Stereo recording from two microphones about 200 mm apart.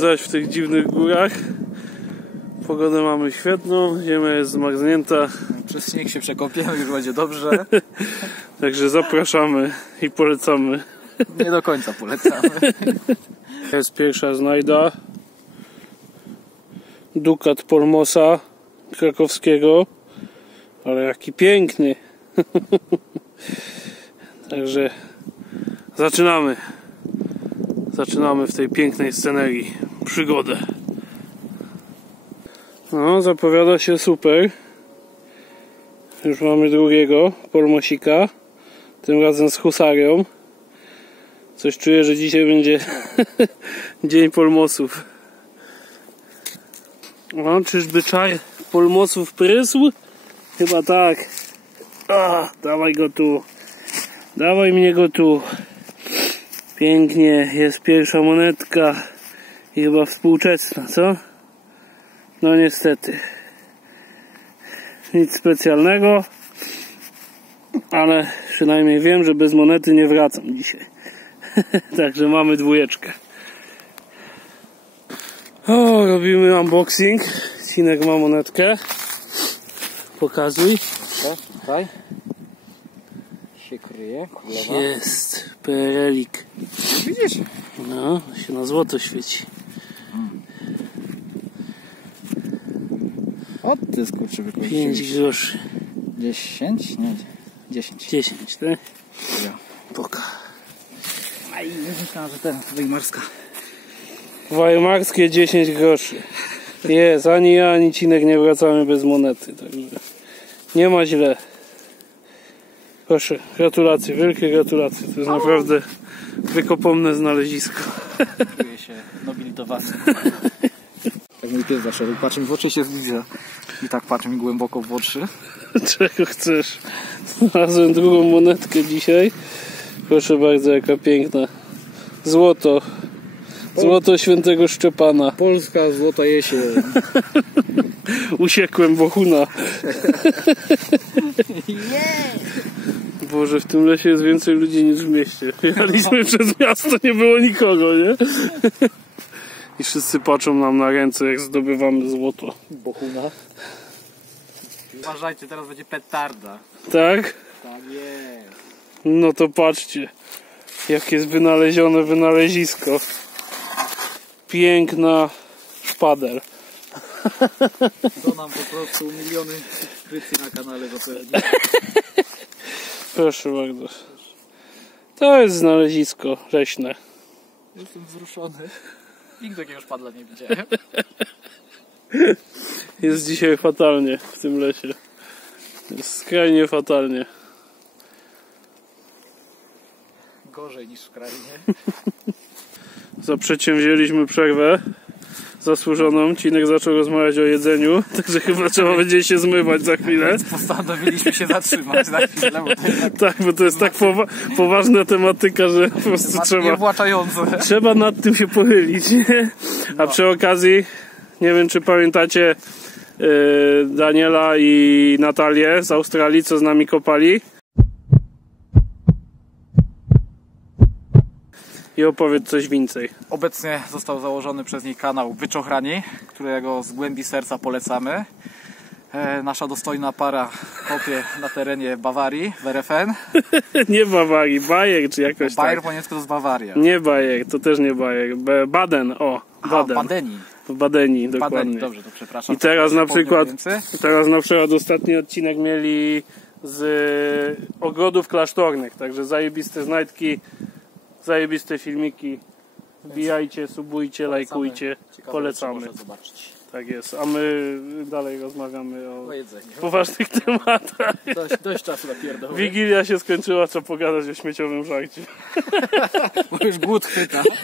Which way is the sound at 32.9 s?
15° left (ahead or behind).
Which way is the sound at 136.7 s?
15° left (ahead or behind).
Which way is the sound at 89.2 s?
20° left (ahead or behind).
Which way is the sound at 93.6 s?
50° left (ahead or behind).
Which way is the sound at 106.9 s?
5° left (ahead or behind).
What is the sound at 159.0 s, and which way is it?
Speech, centre (ahead or behind).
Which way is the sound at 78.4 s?
25° left (ahead or behind).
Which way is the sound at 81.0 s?
20° left (ahead or behind).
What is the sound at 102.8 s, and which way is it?
Speech, 65° left (ahead or behind).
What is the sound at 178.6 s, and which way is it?
Speech, centre (ahead or behind).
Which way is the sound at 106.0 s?
55° left (ahead or behind).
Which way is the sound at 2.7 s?
Centre (ahead or behind).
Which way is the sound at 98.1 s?
15° left (ahead or behind).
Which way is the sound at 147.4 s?
20° left (ahead or behind).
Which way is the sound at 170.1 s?
Centre (ahead or behind).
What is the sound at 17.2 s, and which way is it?
A man's voice, centre (ahead or behind).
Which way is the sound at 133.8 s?
Centre (ahead or behind).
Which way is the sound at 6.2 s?
30° left (ahead or behind).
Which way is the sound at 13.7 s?
20° left (ahead or behind).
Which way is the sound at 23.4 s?
Centre (ahead or behind).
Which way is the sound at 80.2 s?
20° left (ahead or behind).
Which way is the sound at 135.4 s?
50° left (ahead or behind).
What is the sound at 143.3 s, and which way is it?
Speech, centre (ahead or behind).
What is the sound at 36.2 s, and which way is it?
Speech, 5° left (ahead or behind).